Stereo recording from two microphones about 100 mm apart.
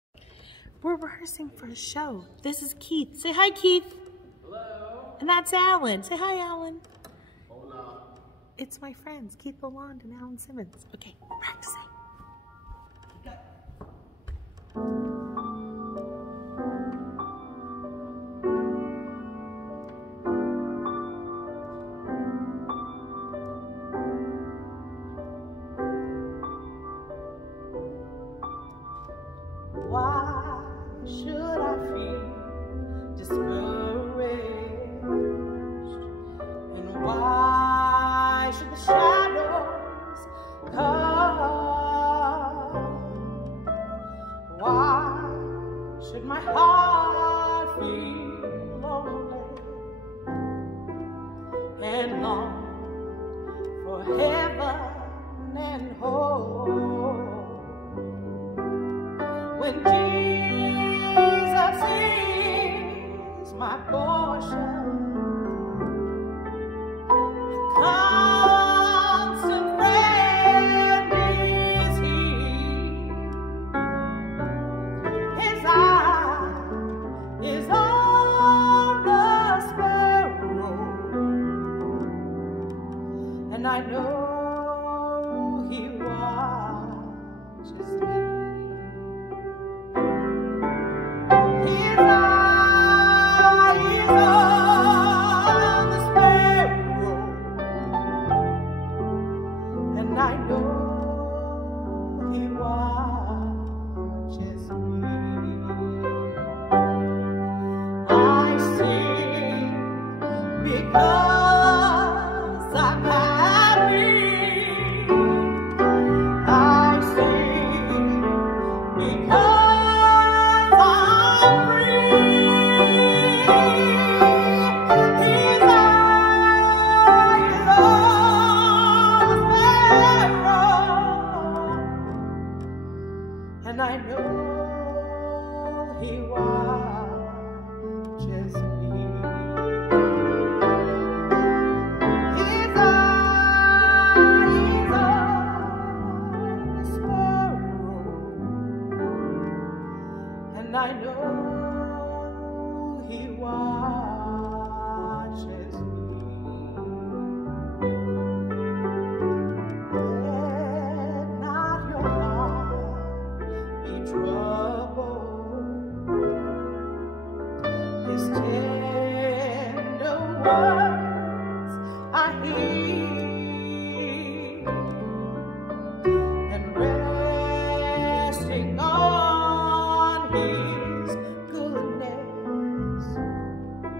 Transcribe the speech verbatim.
We're rehearsing for a show. This is Keith. Say hi, Keith. Hello. And that's Alan. Say hi, Alan. Hola. It's my friends, Keith Lalonde and Alan Simmons. Okay, we're practicing. Why should I feel discouraged? And why should the shadows come? Why should my heart feel lonely and long for heaven and home? When Jesus is my portion, a constant friend is He. His eye is on the sparrow, and I know He watches me. His eye is on the sparrow, and I know He watches me. I sing because I'm happy. I sing because and I know He watches me. His eye is on the sparrow, and I know He watches me. Let not your heart trouble, His tender words I hear, and resting on His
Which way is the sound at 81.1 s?
35° right (ahead or behind).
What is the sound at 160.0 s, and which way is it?
Music, 40° left (ahead or behind).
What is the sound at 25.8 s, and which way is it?
Music, 30° right (ahead or behind).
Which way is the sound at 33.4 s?
40° left (ahead or behind).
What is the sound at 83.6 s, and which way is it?
Music, 40° left (ahead or behind).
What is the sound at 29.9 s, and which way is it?
Music, 40° left (ahead or behind).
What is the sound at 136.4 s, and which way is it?
Music, 40° left (ahead or behind).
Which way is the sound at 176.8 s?
40° left (ahead or behind).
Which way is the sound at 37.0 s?
40° left (ahead or behind).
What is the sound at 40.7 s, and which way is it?
Music, 40° left (ahead or behind).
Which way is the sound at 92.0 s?
35° left (ahead or behind).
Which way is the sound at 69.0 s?
45° left (ahead or behind).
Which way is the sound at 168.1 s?
40° left (ahead or behind).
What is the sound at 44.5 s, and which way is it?
Music, 40° left (ahead or behind).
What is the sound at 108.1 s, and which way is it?
Music, 40° left (ahead or behind).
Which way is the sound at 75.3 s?
40° left (ahead or behind).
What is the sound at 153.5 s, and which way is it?
Music, 45° left (ahead or behind).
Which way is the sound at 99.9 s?
40° left (ahead or behind).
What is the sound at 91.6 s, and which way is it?
Music, 40° left (ahead or behind).